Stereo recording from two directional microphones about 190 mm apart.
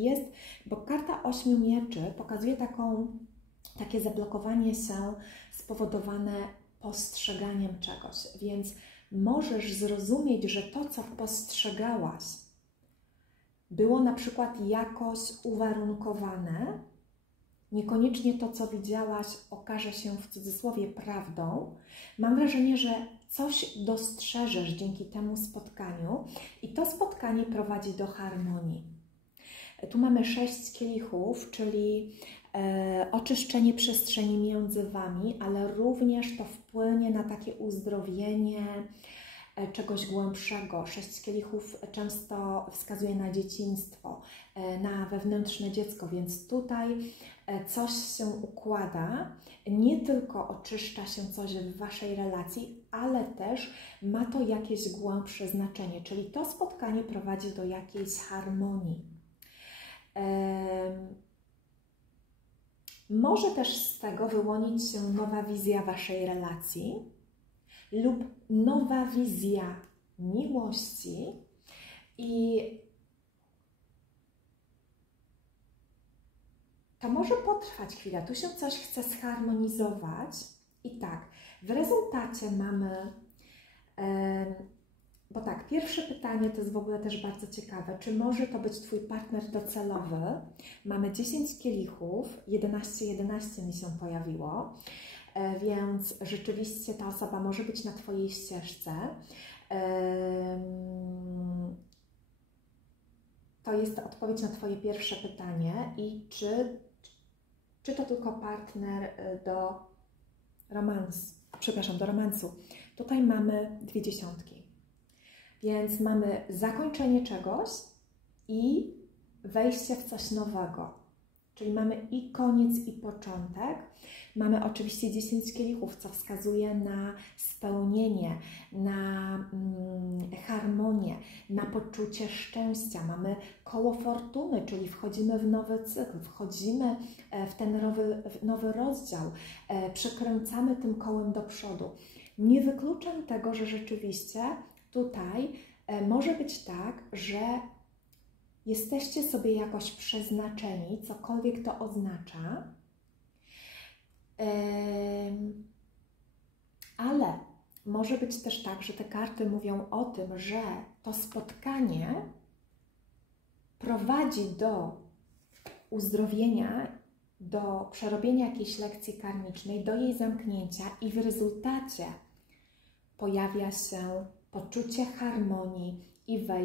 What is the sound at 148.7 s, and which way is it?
Speech, 50° left (ahead or behind).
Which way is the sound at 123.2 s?
45° left (ahead or behind).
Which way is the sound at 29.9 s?
45° left (ahead or behind).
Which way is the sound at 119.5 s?
50° left (ahead or behind).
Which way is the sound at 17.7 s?
50° left (ahead or behind).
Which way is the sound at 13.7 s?
50° left (ahead or behind).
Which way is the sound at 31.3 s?
55° left (ahead or behind).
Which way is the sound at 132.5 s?
50° left (ahead or behind).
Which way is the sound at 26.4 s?
45° left (ahead or behind).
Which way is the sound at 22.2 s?
45° left (ahead or behind).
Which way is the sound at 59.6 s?
45° left (ahead or behind).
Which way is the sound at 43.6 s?
45° left (ahead or behind).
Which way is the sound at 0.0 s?
50° left (ahead or behind).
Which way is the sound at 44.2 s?
45° left (ahead or behind).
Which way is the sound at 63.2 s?
45° left (ahead or behind).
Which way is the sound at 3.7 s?
45° left (ahead or behind).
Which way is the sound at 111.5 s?
50° left (ahead or behind).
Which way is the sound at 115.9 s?
45° left (ahead or behind).